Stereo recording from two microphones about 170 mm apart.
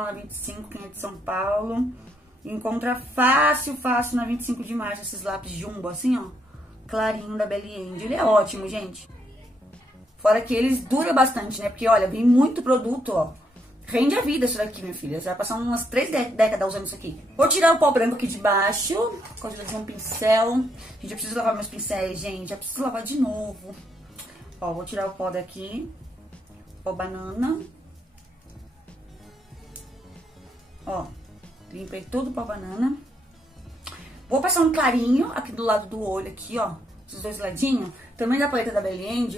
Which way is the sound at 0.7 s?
10° right (ahead or behind).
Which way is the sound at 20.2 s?
20° right (ahead or behind).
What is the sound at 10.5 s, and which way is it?
A woman's voice, 5° right (ahead or behind).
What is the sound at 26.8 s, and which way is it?
A woman's voice, 10° right (ahead or behind).